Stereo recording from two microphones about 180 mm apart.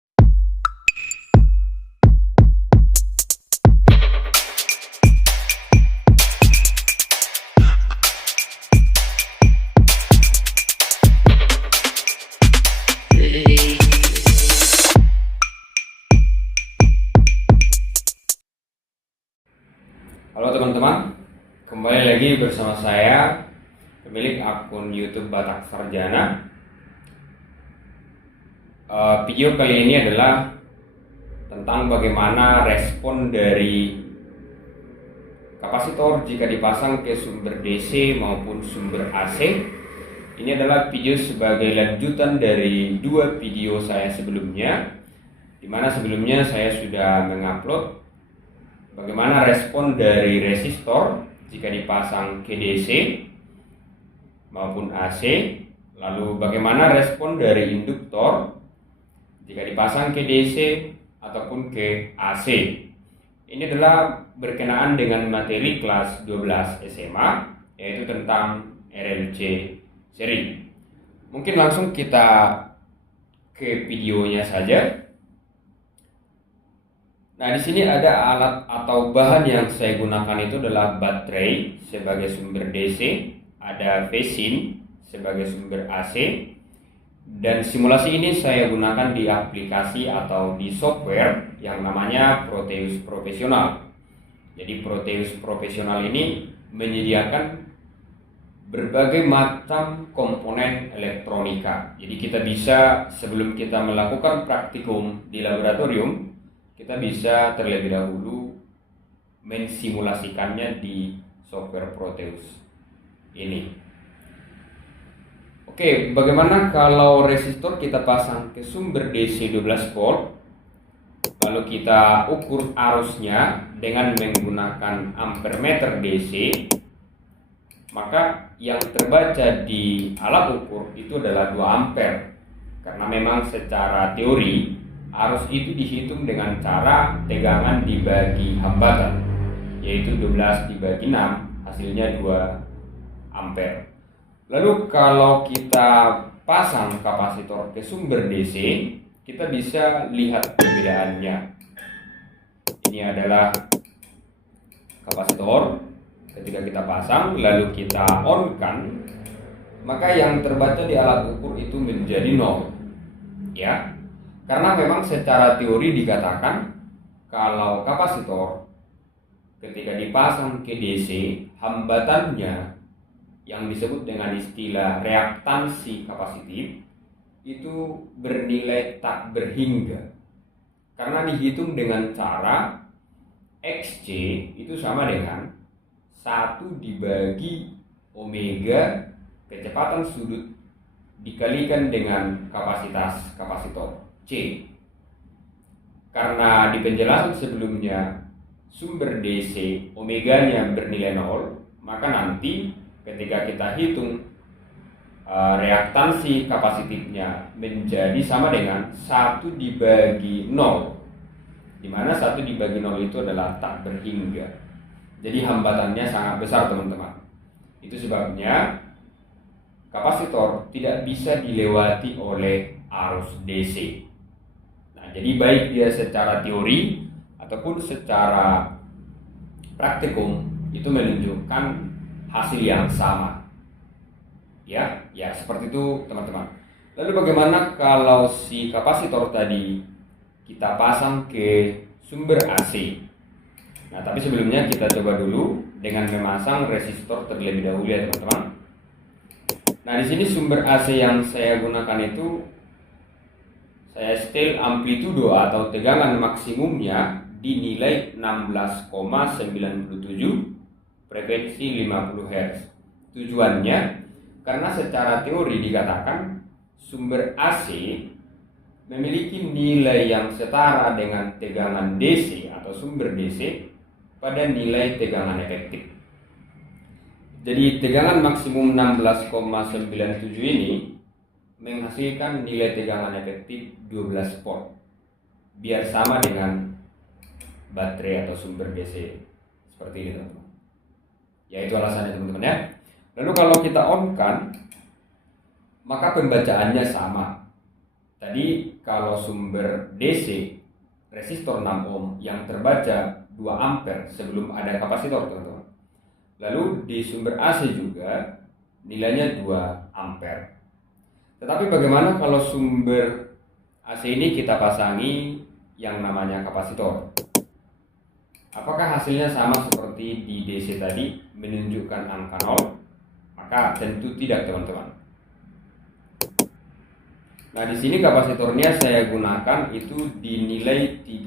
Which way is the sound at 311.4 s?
45° left (ahead or behind).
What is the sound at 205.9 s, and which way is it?
A man's voice, 45° left (ahead or behind).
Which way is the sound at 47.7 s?
40° left (ahead or behind).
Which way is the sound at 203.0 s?
45° left (ahead or behind).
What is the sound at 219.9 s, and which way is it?
Speech, 45° left (ahead or behind).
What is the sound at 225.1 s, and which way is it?
Speech, 45° left (ahead or behind).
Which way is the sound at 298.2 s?
40° left (ahead or behind).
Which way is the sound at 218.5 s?
40° left (ahead or behind).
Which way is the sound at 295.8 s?
45° left (ahead or behind).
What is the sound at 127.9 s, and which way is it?
Speech, 40° left (ahead or behind).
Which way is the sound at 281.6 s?
40° left (ahead or behind).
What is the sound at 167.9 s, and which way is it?
A man's voice, 45° left (ahead or behind).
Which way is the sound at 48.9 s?
45° left (ahead or behind).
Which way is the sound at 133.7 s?
45° left (ahead or behind).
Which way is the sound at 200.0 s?
45° left (ahead or behind).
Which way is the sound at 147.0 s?
45° left (ahead or behind).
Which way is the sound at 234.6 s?
45° left (ahead or behind).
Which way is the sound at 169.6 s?
40° left (ahead or behind).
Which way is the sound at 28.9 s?
45° left (ahead or behind).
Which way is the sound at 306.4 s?
45° left (ahead or behind).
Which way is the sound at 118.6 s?
40° left (ahead or behind).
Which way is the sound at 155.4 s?
40° left (ahead or behind).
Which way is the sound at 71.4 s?
45° left (ahead or behind).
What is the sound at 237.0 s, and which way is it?
A man's voice, 45° left (ahead or behind).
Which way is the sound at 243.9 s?
45° left (ahead or behind).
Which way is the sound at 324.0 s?
45° left (ahead or behind).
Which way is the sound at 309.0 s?
45° left (ahead or behind).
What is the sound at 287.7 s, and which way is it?
A man's voice, 45° left (ahead or behind).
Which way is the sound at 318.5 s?
45° left (ahead or behind).